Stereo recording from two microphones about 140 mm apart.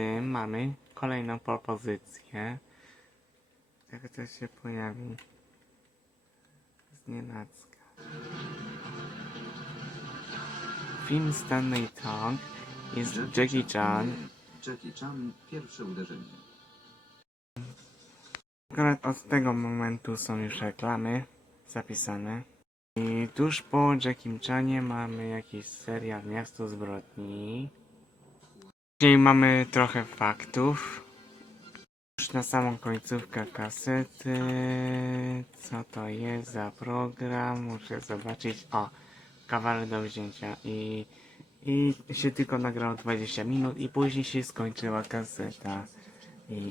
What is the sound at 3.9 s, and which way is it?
Speech, 15° left (ahead or behind).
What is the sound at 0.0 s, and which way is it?
Speech, centre (ahead or behind).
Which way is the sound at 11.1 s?
15° left (ahead or behind).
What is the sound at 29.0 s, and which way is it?
Speech, 10° left (ahead or behind).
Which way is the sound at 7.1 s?
15° left (ahead or behind).